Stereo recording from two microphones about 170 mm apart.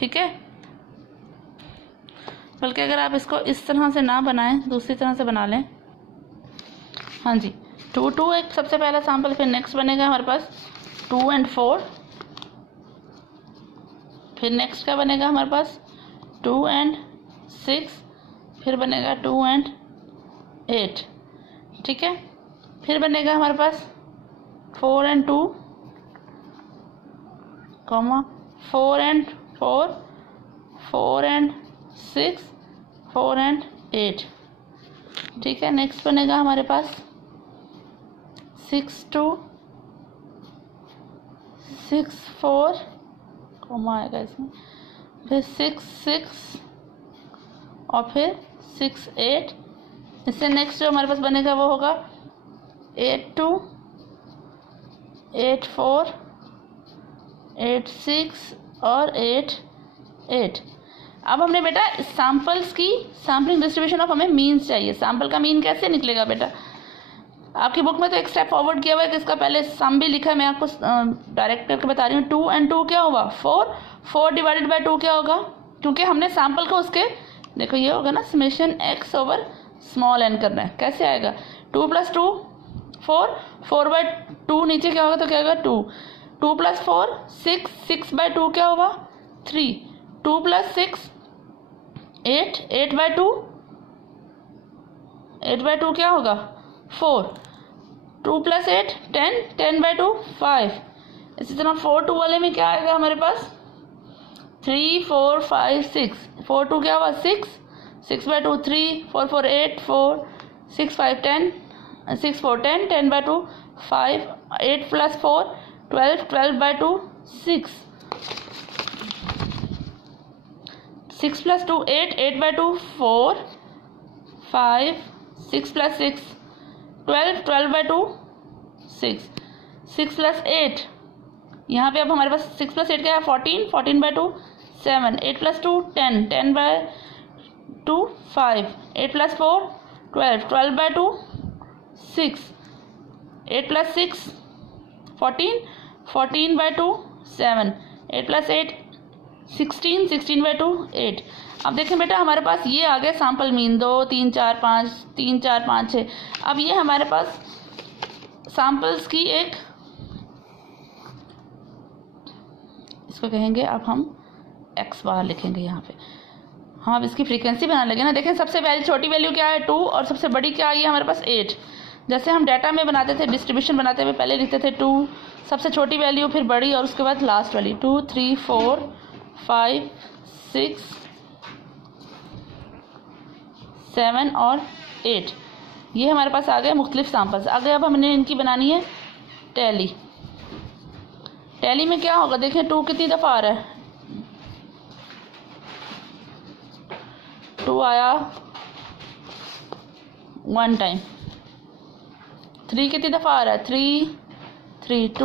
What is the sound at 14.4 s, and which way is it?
A woman's voice, 30° right (ahead or behind).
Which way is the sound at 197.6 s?
30° right (ahead or behind).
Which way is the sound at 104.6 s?
30° right (ahead or behind).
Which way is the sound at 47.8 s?
25° right (ahead or behind).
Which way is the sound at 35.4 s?
25° right (ahead or behind).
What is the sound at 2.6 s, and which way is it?
A woman's voice, 25° right (ahead or behind).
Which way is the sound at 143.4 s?
35° right (ahead or behind).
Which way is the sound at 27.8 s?
25° right (ahead or behind).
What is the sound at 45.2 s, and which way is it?
A woman's voice, 25° right (ahead or behind).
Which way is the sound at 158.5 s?
30° right (ahead or behind).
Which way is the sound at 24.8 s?
25° right (ahead or behind).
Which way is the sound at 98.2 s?
30° right (ahead or behind).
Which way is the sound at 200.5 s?
25° right (ahead or behind).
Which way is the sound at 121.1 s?
35° right (ahead or behind).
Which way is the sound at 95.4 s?
30° right (ahead or behind).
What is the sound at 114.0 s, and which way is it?
A woman's voice, 30° right (ahead or behind).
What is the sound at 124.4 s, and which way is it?
A woman's voice, 35° right (ahead or behind).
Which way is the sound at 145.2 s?
35° right (ahead or behind).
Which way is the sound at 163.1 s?
30° right (ahead or behind).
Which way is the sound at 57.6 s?
25° right (ahead or behind).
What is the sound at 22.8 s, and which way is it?
A woman's voice, 30° right (ahead or behind).